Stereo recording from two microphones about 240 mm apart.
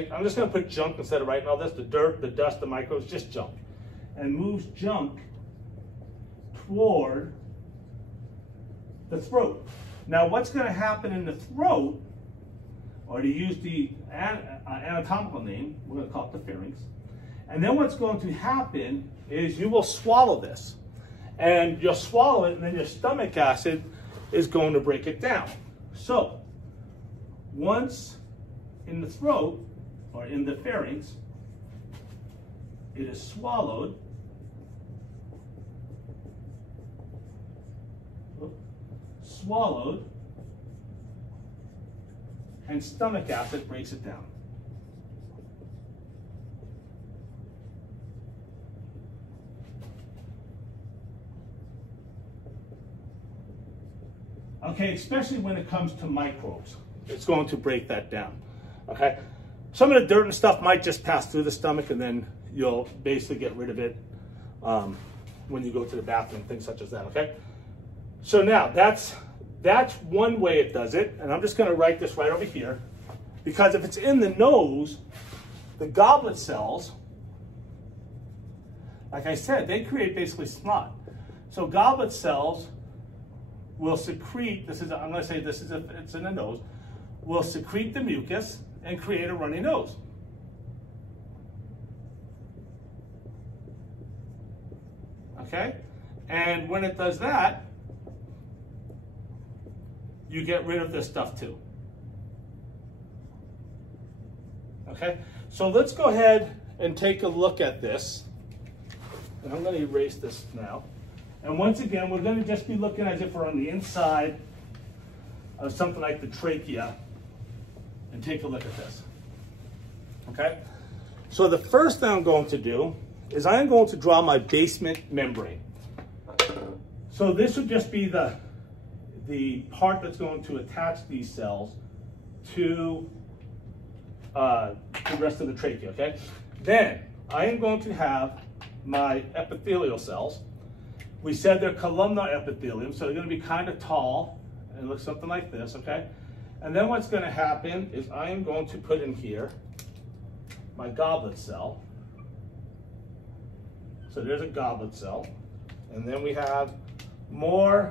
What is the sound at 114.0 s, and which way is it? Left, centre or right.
Speech, centre.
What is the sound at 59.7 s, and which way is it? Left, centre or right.
A man's voice, centre.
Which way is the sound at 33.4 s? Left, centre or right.
Centre.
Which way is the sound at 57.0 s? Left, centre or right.
Centre.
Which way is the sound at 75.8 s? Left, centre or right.
Centre.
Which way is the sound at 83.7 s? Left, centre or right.
Centre.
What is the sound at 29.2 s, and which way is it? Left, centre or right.
Speech, centre.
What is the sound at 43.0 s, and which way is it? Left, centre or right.
Speech, centre.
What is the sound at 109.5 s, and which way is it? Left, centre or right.
Speech, centre.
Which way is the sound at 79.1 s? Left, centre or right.
Centre.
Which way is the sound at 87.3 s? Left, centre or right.
Centre.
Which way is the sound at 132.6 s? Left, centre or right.
Centre.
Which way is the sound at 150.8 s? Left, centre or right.
Centre.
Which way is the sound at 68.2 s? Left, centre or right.
Centre.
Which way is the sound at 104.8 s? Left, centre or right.
Centre.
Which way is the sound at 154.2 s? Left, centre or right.
Centre.